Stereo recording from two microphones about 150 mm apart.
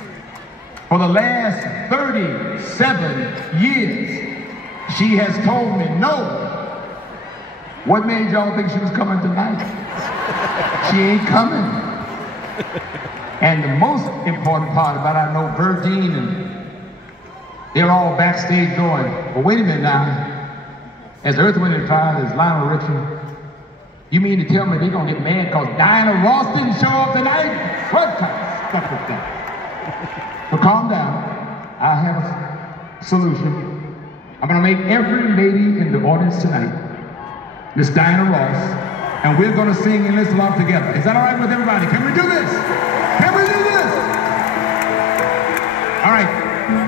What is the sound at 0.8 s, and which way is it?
A man's voice, 15° left (ahead or behind).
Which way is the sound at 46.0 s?
50° left (ahead or behind).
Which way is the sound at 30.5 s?
40° left (ahead or behind).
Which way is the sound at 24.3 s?
35° left (ahead or behind).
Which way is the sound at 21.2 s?
30° left (ahead or behind).